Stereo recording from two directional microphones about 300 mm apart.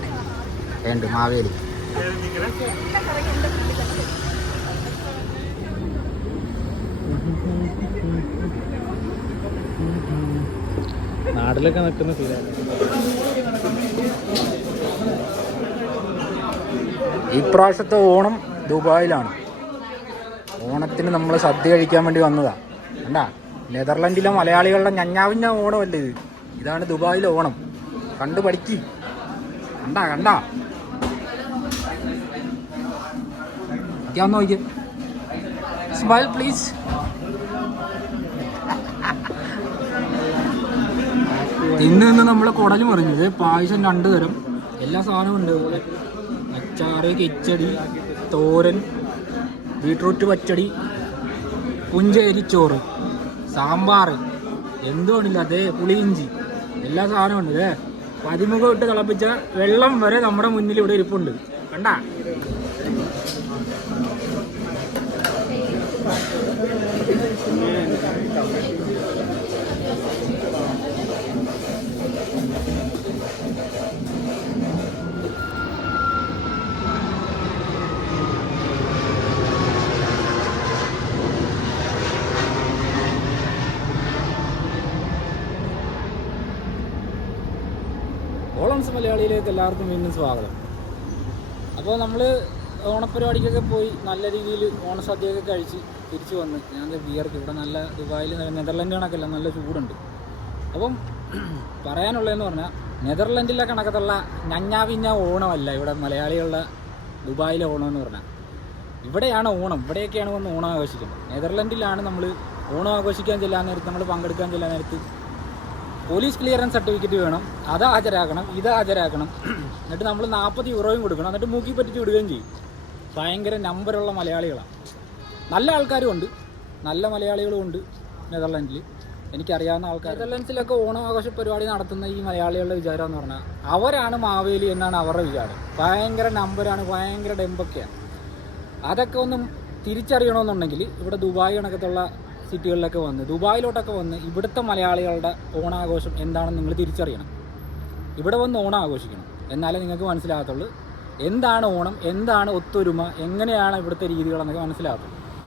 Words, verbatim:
ഉണ്ട് മാവേലി. നാട്ടിലൊക്കെ നിൽക്കുന്ന ഫീലാണ്. ഇപ്രാവശ്യത്തെ ഓണം ദുബായിലാണ്. ഓണത്തിന് നമ്മൾ സദ്യ കഴിക്കാൻ വേണ്ടി വന്നതാ. കണ്ടാ, നെതർലൻഡിലെ മലയാളികളുടെ ഞഞ്ഞാവിൻ്റെ ഓണമല്ലേ ഇത്. ഇതാണ് ദുബായിലെ ഓണം. കണ്ടു പഠിക്ക്. കണ്ടാ കണ്ടാ നോക്കിയ സ്മൈൽ പ്ലീസ്. ഇന്ന് ഇന്ന് നമ്മളെ കുടല് മറിഞ്ഞത് പായസം രണ്ടു തരം, എല്ലാ സാധനവും ഉണ്ട്. അച്ചാറ്, കിച്ചടി, തോരൻ, ബീട്രൂട്ട് പച്ചടി, പുഞ്ചേരിച്ചോറ്, സാമ്പാർ, എന്തുകൊണ്ടില്ല അതേ പുളിയിഞ്ചി, എല്ലാ സാധനവും ഉണ്ട്. അതെ പതിമുഖം ഇട്ട് തിളപ്പിച്ച വെള്ളം വരെ നമ്മുടെ മുന്നിൽ ഇവിടെ ഇരിപ്പുണ്ട്. കണ്ടാ ഓളംസ് മലയാളിയിലേക്ക് എല്ലാവർക്കും വീണ്ടും സ്വാഗതം. അപ്പോൾ നമ്മൾ ഓണപ്പരിപാടിക്കൊക്കെ പോയി നല്ല രീതിയിൽ ഓണസദ്യയൊക്കെ കഴിച്ച് തിരിച്ചു വന്ന് ഞാൻ ബിയർക്ക് ഇവിടെ നല്ല ദുബായിൽ നെതർലൻഡ് കണക്കല്ല, നല്ല ചൂടുണ്ട്. അപ്പം പറയാനുള്ളതെന്ന് പറഞ്ഞാൽ നെതർലൻഡിലെ കണക്കത്തുള്ള ഞഞ്ഞാവിഞ്ഞ ഓണമല്ല ഇവിടെ മലയാളികളുടെ ദുബായിലെ ഓണം എന്ന് പറഞ്ഞാൽ. ഇവിടെയാണ് ഓണം, ഇവിടെയൊക്കെയാണ് വന്ന് ഓണം ആഘോഷിക്കുന്നത്. നെതർലൻഡിലാണ് നമ്മൾ ഓണം ആഘോഷിക്കാൻ ചെല്ലാൻ നേരത്ത്, നമ്മൾ പങ്കെടുക്കാൻ ചെല്ലാൻ നേരത്ത് പോലീസ് ക്ലിയറൻസ് സർട്ടിഫിക്കറ്റ് വേണം, അത് ഹാജരാക്കണം, ഇത് ഹാജരാക്കണം. എന്നിട്ട് നമ്മൾ നാൽപ്പത് യൂറോയും കൊടുക്കണം, എന്നിട്ട് മൂക്കി പറ്റിച്ച് വിടുകയും ചെയ്യും. ഭയങ്കര നമ്പറുള്ള മലയാളികളാണ്. നല്ല ആൾക്കാരും ഉണ്ട്, നല്ല മലയാളികളും ഉണ്ട് നെതർലൻഡിൽ. എനിക്കറിയാവുന്ന ആൾക്കാർ നെതർലൻഡ്സിലൊക്കെ ഓണം ആഘോഷ പരിപാടി നടത്തുന്ന ഈ മലയാളികളുടെ വിചാരം എന്ന് പറഞ്ഞാൽ അവരാണ് മാവേലി എന്നാണ് അവരുടെ വിചാരം. ഭയങ്കര നമ്പറാണ്, ഭയങ്കര ഡെമ്പൊക്കെയാണ്. അതൊക്കെ ഒന്നും തിരിച്ചറിയണമെന്നുണ്ടെങ്കിൽ ഇവിടെ ദുബായ് കണക്കത്തുള്ള സിറ്റികളിലൊക്കെ വന്ന് ദുബായിലോട്ടൊക്കെ വന്ന് ഇവിടുത്തെ മലയാളികളുടെ ഓണാഘോഷം എന്താണെന്ന് നിങ്ങൾ തിരിച്ചറിയണം. ഇവിടെ വന്ന് ഓണം ആഘോഷിക്കണം, എന്നാലേ നിങ്ങൾക്ക് മനസ്സിലാകത്തുള്ളൂ എന്താണ് ഓണം, എന്താണ് ഒത്തൊരുമ, എങ്ങനെയാണ് ഇവിടുത്തെ രീതികളെന്നൊക്കെ മനസ്സിലാകത്തുള്ളൂ.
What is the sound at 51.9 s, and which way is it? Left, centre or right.
A man's voice, centre.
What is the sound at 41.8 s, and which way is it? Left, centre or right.
A man's voice, centre.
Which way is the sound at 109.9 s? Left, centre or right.
Centre.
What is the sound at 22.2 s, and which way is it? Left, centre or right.
Speech, centre.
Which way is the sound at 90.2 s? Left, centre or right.
Left.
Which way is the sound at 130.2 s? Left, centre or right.
Centre.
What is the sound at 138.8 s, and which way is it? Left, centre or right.
Speech, centre.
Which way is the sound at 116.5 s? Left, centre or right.
Centre.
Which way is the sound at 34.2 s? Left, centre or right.
Centre.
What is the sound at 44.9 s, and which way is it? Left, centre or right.
A man's voice, centre.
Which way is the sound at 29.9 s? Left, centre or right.
Centre.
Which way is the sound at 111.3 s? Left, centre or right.
Centre.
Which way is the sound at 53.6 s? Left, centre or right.
Centre.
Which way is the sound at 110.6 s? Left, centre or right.
Centre.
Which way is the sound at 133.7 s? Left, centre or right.
Centre.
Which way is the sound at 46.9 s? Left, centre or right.
Centre.